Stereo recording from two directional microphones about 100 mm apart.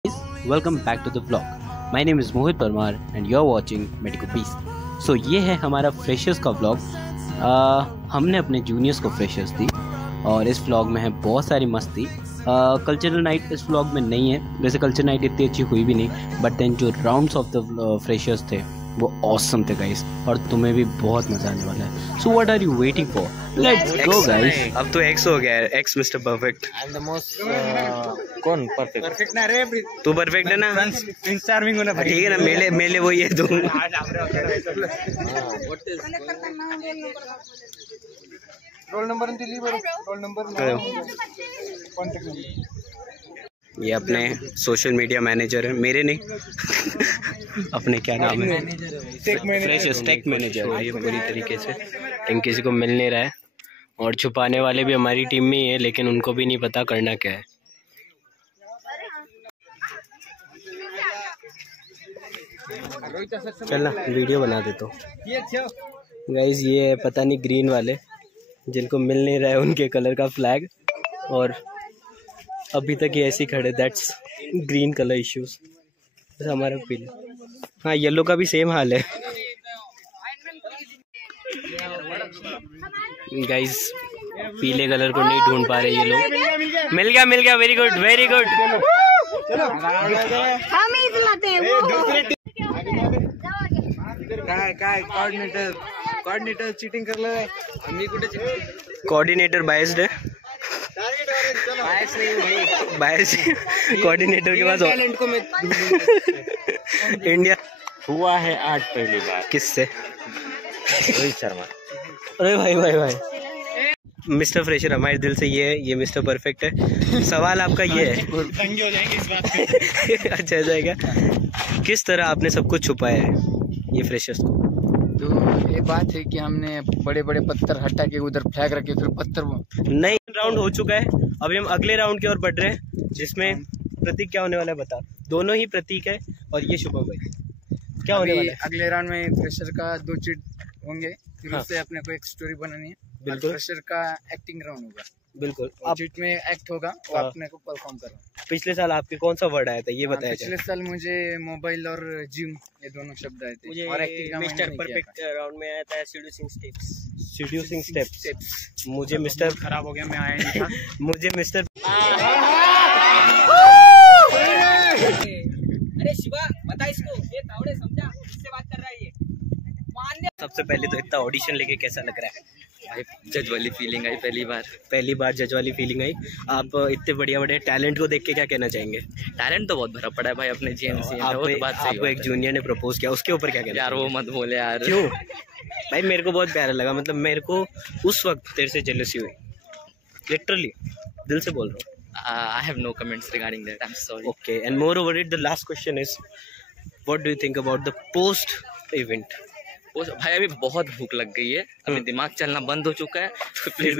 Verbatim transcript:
Welcome back to the vlog. My name is Mohit Parmar and you are watching medico piece. सो ये है हमारा freshers का vlog. हमने अपने जूनियर्स को फ्रेशर्स दी और इस व्लॉग में है बहुत सारी मस्ती। कल्चरल नाइट इस व्लॉग में नहीं है, वैसे कल्चरल नाइट इतनी अच्छी हुई भी नहीं, बट देन जो राउंड्स ऑफ द फ्रेशर्स थे वो ऑसम थे गाइस, और तुम्हें भी बहुत मजा आने वाला है। So what are you waiting for? Let's go guys. अब तो एक्स हो गया है, x mister perfect. I am the most कौन परफेक्ट? परफेक्ट ना रे, तू परफेक्ट है ना, प्रिंस चार्मिंग होना ठीक है ना। मेले मेले वही है तू। रोल नंबर दिली बरो, रोल नंबर कांटेक्ट नंबर। ये अपने सोशल मीडिया मैनेजर है, मेरे नहीं अपने क्या नाम है, फ्रेशर्स टेक मैनेजर। ये पूरी तरीके से इन किसी को मिल नहीं रहा है, और छुपाने वाले भी हमारी टीम में ही है, लेकिन उनको भी नहीं पता करना क्या है। चल ना वीडियो बना देता हूँ गाइस। ये है पता नहीं ग्रीन वाले जिनको मिल नहीं रहा है उनके कलर का फ्लैग, और अभी तक ये ऐसे ही खड़े, दैट्स ग्रीन कलर इश्यूज। हमारा पीला, हाँ येलो का भी सेम हाल है गाइस। पीले कलर को नहीं ढूंढ पा रहे ये लोग। मिल गया मिल गया, वेरी गुड वेरी गुड। हम ही लाते हैं वो। काय काय कोऑर्डिनेटर कोऑर्डिनेटर चीटिंग कर ले, आम्ही कुठे चीटिंग? कोऑर्डिनेटर बायस्ड है, बायस नहीं भाई, बायस कोऑर्डिनेटर के पास टैलेंट को मैं इंडिया हुआ है आज पहली बार। किससे? रोहित शर्मा। अरे भाई भाई भाई मिस्टर फ्रेशर हमारे दिल से ये है, ये मिस्टर परफेक्ट है। सवाल आपका ये है, दंगे हो जाएंगे इस बात पे। अच्छा हो जाएगा। किस तरह आपने सब कुछ छुपाया है ये फ्रेशर्स को? तो ये बात है कि हमने बड़े बड़े पत्थर हटा के उधर फ्लैग रखे, फिर पत्थर नहीं। राउंड हो चुका है, अभी हम अगले राउंड की ओर बढ़ रहे हैं, जिसमें प्रतीक क्या होने वाला है बता। दोनों ही प्रतीक है और ये शुभम भाई। क्या होने वाला है अगले राउंड में? फ्रेशर का दो चीट होंगे, फिर उससे अपने को एक स्टोरी बनानी है। बिल्कुल। फ्रेशर का एक्टिंग राउंड होगा। बिल्कुल। चीट में एक्ट होगा और अपने को परफॉर्म करना। पिछले साल आपके कौन सा वर्ड आया था ये बताया? पिछले साल मुझे मोबाइल और जिम ये दोनों शब्द आए थे, और एक्टिंग का मिस्टर परफेक्ट राउंड में आया था सीड्यूसिंग स्टेप्स। सीड्यूसिंग स्टेप्स मुझे मिस्टर खराब हो गया, मैं आया नहीं था। मुझे मिस्टर अरे शिवा बता इसको, ये तावड़े समझा किससे बात कर रहा है ये। सबसे पहले तो इतना ऑडिशन लेके कैसा लग रहा है? जज वाली फीलिंग आई पहली बार। पहली बार जज वाली फीलिंग आई। आप इतने बढ़िया बढ़िया टैलेंट को देख के क्या कहना चाहेंगे? टैलेंट तो बहुत भरा पड़ा है भाई अपने जीएमसी में। आपको, बात आपको एक जूनियर ने प्रपोज किया, उसके ऊपर क्या कहना? यार वो मत बोले यार। क्यों भाई? मेरे को बहुत प्यारा लगा, मतलब मेरे को उस वक्त तेरे से जेलसी हुई, लिटरली दिल से बोल रहा हूँ। I have no comments regarding that, I am sorry. Okay, and more over it the last question is what do you think about the post event? भाई अभी बहुत भूख लग गई है, अभी दिमाग चलना बंद हो चुका है, तो प्लीज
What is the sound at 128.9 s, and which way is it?
Speech, 10° right (ahead or behind).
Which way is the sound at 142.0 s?
30° right (ahead or behind).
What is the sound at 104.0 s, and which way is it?
Speech, 55° right (ahead or behind).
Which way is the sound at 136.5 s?
40° left (ahead or behind).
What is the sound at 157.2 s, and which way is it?
Speech, 20° left (ahead or behind).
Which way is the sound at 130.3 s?
10° left (ahead or behind).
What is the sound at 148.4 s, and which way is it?
Speech, 20° left (ahead or behind).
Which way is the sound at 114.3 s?
10° right (ahead or behind).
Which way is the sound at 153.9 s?
30° right (ahead or behind).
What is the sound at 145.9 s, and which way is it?
Speech, 35° right (ahead or behind).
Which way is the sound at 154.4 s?
40° right (ahead or behind).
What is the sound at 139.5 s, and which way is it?
Speech, 40° right (ahead or behind).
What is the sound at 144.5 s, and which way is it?
Speech, 10° right (ahead or behind).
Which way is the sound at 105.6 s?
30° right (ahead or behind).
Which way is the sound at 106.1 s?
45° right (ahead or behind).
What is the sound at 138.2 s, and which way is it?
Speech, 25° right (ahead or behind).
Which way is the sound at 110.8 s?
65° right (ahead or behind).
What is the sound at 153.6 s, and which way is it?
Speech, 40° right (ahead or behind).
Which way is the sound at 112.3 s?
55° right (ahead or behind).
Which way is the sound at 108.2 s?
85° right.